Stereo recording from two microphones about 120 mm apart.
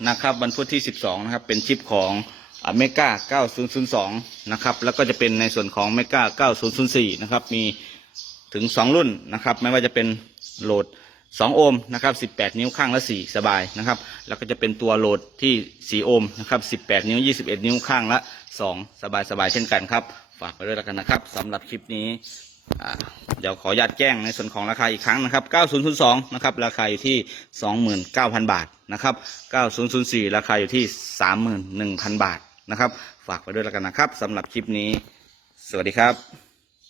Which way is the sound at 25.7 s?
55° left (ahead or behind).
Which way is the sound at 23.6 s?
35° left (ahead or behind).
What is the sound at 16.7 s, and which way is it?
A man's voice, 35° left (ahead or behind).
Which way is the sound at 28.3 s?
25° left (ahead or behind).